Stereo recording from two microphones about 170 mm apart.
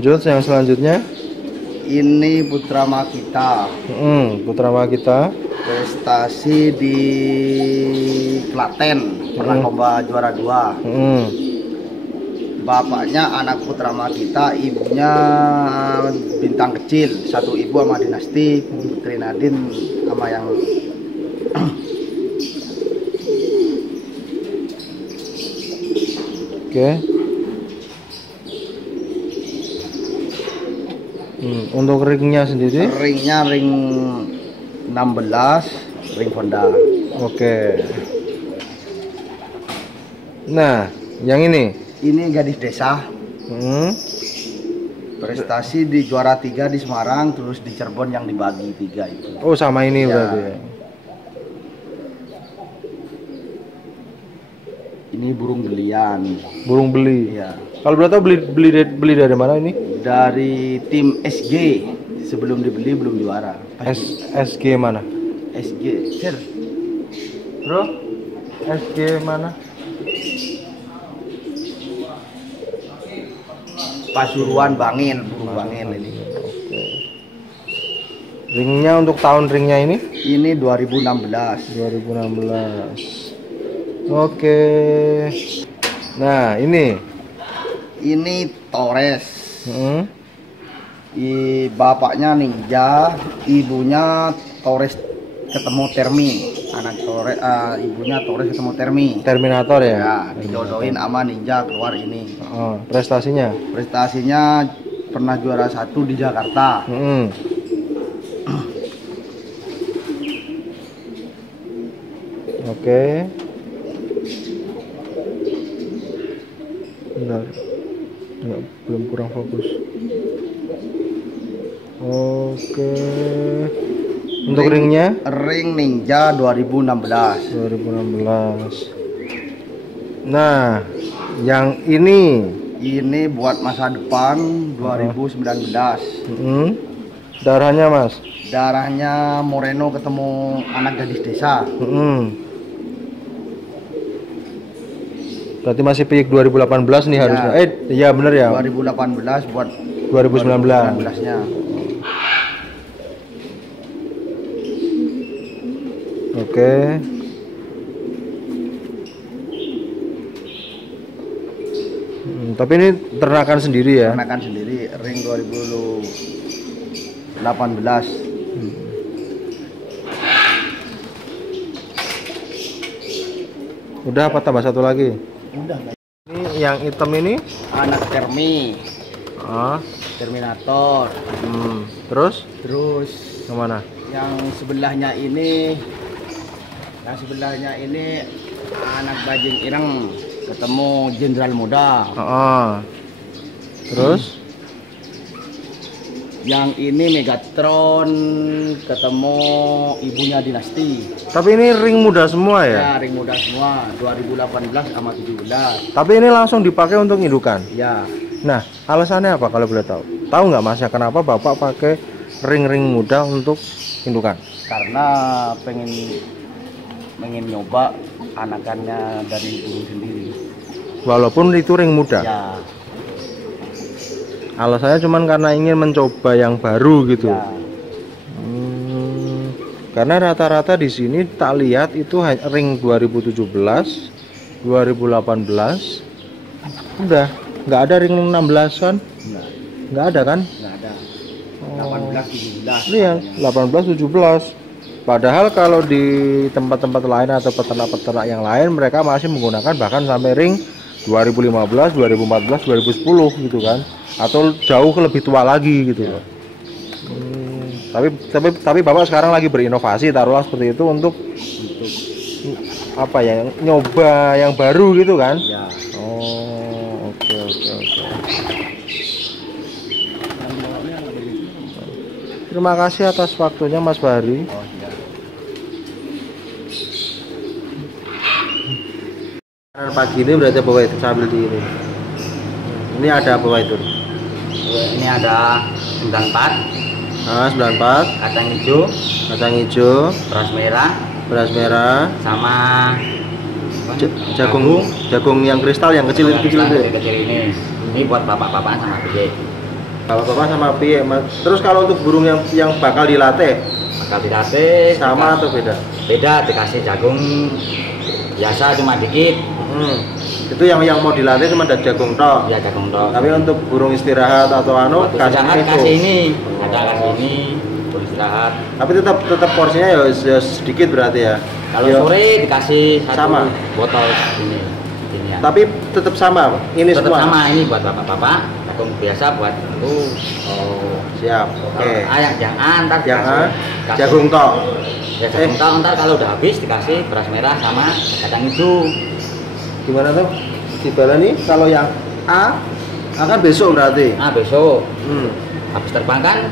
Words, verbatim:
Lanjut yang selanjutnya. Ini Putra Makita. Hmm, Putra Makita. Prestasi di Klaten, pernah hmm. lomba juara dua. Hmm. Bapaknya anak Putra Makita, ibunya bintang kecil. Satu ibu sama dinasti Putri Nadine sama yang Oke. Okay. Hmm, untuk ringnya sendiri? Ringnya ring enam belas, ring Honda. Oke. Okay. Nah, yang ini? Ini gadis desa. Hmm. Prestasi di juara tiga di Semarang, terus di Cirebon yang dibagi tiga itu. Oh, sama ini ya. Berarti ya. Ini burung belian. Burung beli. Ya. Kalau boleh tahu beli beli beli dari mana ini? Dari tim S G. Sebelum dibeli belum juara. S SG mana? S G. Sir. Bro, S G mana? Pasuruan Bangil, burung Bangil ini. Oke. Ringnya untuk tahun ringnya ini? Ini dua ribu enam belas. dua ribu enam belas. Oke. Nah, ini. Ini Torres. Hmm. I, bapaknya Ninja, ibunya Torres ketemu Termi. Anak Torres, uh, ibunya Torres ketemu Termi. Terminator ya? Ya, dijodohin sama Ninja keluar ini. Oh, prestasinya? Prestasinya pernah juara satu di Jakarta. Hmm. Oke. Okay. Benar. Nggak, belum kurang fokus. Oke. Untuk ring, ringnya? Ring Ninja dua ribu enam belas. dua ribu enam belas. Nah, yang ini ini buat masa depan dua ribu sembilan belas. Hmm. Darahnya, Mas? Darahnya Moreno ketemu anak gadis desa. Hmm. Berarti masih peak dua ribu delapan belas nih ya. Harusnya. Eh, iya bener ya. dua ribu delapan belas buat dua ribu sembilan belas-nya. Oke. Hmm, tapi ini ternakan sendiri ya? Ternakan sendiri, ring dua ribu delapan belas. Hmm. Udah apa tambah satu lagi? Udah. Ini yang hitam ini anak Termi. Ah, Terminator. Hmm, terus? Terus yang mana? Yang sebelahnya ini, yang sebelahnya ini anak bajing ireng ketemu jenderal muda. Ah, terus? Yang ini Megatron ketemu ibunya Dinasti. Tapi ini ring muda semua ya? Ya, ring muda semua, dua ribu delapan belas sama tujuh belas. Tapi ini langsung dipakai untuk indukan? Ya. Nah, alasannya apa kalau boleh tahu? Tahu nggak Mas ya kenapa Bapak pakai ring-ring muda untuk indukan? Karena pengen pengen nyoba anakannya dari burung sendiri. Walaupun itu ring muda? Ya. Alasannya cuman karena ingin mencoba yang baru gitu. Ya. Hmm, karena rata-rata di sini tak lihat itu ring dua ribu tujuh belas, dua ribu delapan belas, udah nggak ada ring enam belas kan? Nggak, nggak ada kan? Nggak ada. delapan belas tujuh belas. Iya, delapan belas tujuh belas. Padahal kalau di tempat-tempat lain atau peternak-peternak yang lain mereka masih menggunakan bahkan sampai ring dua ribu lima belas, dua ribu empat belas, dua ribu sepuluh gitu kan, atau jauh lebih tua lagi gitu loh. Hmm, tapi tapi tapi Bapak sekarang lagi berinovasi taruhlah seperti itu untuk, untuk apa ya, nyoba yang baru gitu kan? Ya. Oh, oke oke oke. Terima kasih atas waktunya Mas Bahari. Oh, ya. Pagi ini berarti apa itu sambil di ini. Ini ada apa itu? Ini ada sembilan empat. Ah, sembilan empat. Kacang hijau. Kacang hijau. Beras merah. Beras merah. Sama jagung. Jagung yang kristal yang kecil itu kecil itu. Kecil ini. Ini buat bapak-bapak sama piye. Bapak-bapak sama piye. Terus kalau untuk burung yang yang bakal dilatih, bakal dilatih sama atau beda? Beda, dikasih jagung biasa cuma dikit. Hmm. Itu yang yang mau dilatih cuma ada jagung tok. Ya, jagung tok. Tapi untuk burung istirahat atau anu kasih ini. Kasih ini. Ada kasih ini burung istirahat. Tapi tetap tetap porsinya ya, ya sedikit berarti ya. Kalau ya, sore dikasih satu sama botol ini. ini ya. Tapi tetap sama. Ini tetap semua sama, ini buat bapak-bapak. Jagung biasa buat itu. Oh, siap. Oke. Okay. Ayam yang antar yang kasih, jagung tok. Ya, jagung eh. tok ntar kalau udah habis dikasih beras merah sama kacang hijau. Gimana tuh? Gimana nih kalau yang A akan besok berarti? Ah, besok. Hmm. Habis terbang kan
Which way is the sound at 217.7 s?
10° left (ahead or behind).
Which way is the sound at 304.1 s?
30° right (ahead or behind).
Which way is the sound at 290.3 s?
20° right (ahead or behind).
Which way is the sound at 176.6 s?
5° left (ahead or behind).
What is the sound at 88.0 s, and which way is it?
Speech, centre (ahead or behind).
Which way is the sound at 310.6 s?
5° left (ahead or behind).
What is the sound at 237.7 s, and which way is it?
A man's voice, 20° right (ahead or behind).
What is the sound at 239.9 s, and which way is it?
Speech, 25° right (ahead or behind).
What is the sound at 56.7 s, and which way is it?
A man's voice, centre (ahead or behind).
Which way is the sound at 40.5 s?
Centre (ahead or behind).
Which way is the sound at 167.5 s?
10° left (ahead or behind).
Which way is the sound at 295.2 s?
Centre (ahead or behind).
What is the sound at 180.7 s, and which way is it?
Speech, 55° left (ahead or behind).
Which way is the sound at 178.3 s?
65° left (ahead or behind).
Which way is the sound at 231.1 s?
Centre (ahead or behind).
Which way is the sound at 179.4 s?
Centre (ahead or behind).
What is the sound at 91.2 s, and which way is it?
Speech, 15° right (ahead or behind).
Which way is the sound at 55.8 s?
25° left (ahead or behind).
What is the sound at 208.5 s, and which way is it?
Speech, 15° left (ahead or behind).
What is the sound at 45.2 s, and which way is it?
Speech, centre (ahead or behind).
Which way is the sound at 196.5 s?
85° left.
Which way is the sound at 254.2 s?
10° left (ahead or behind).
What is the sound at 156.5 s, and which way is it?
Mantra, centre (ahead or behind).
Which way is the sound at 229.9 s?
10° right (ahead or behind).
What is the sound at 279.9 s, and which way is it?
A man's voice, 25° left (ahead or behind).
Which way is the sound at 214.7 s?
15° left (ahead or behind).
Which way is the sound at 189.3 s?
70° left (ahead or behind).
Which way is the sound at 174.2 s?
Centre (ahead or behind).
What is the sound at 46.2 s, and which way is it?
A man's voice, centre (ahead or behind).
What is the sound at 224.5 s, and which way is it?
A man's voice, 5° right (ahead or behind).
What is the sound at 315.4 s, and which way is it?
Speech, 35° right (ahead or behind).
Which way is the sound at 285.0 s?
20° right (ahead or behind).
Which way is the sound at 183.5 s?
10° left (ahead or behind).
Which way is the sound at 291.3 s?
Centre (ahead or behind).